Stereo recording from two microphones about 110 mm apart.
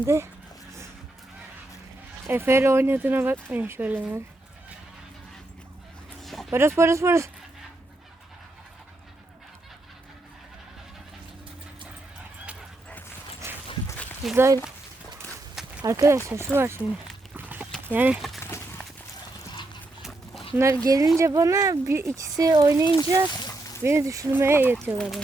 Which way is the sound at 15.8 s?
30° right (ahead or behind).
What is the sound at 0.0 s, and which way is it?
Speech, 25° right (ahead or behind).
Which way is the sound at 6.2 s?
Centre (ahead or behind).